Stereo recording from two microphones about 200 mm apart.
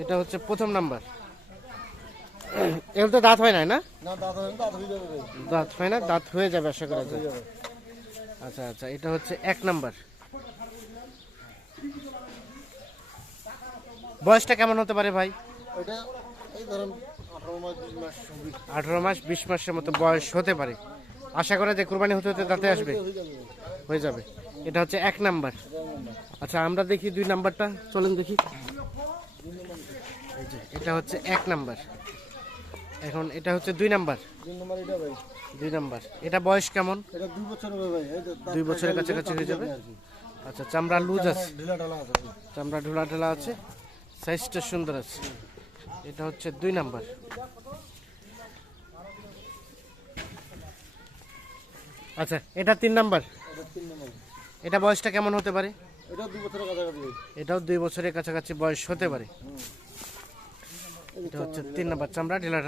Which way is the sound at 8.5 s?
Centre (ahead or behind).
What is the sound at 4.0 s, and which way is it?
Speech, 15° right (ahead or behind).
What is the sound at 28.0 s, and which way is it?
Speech, 25° right (ahead or behind).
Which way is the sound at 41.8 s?
15° left (ahead or behind).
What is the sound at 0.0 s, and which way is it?
Speech, centre (ahead or behind).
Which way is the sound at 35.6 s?
Centre (ahead or behind).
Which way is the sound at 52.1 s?
5° right (ahead or behind).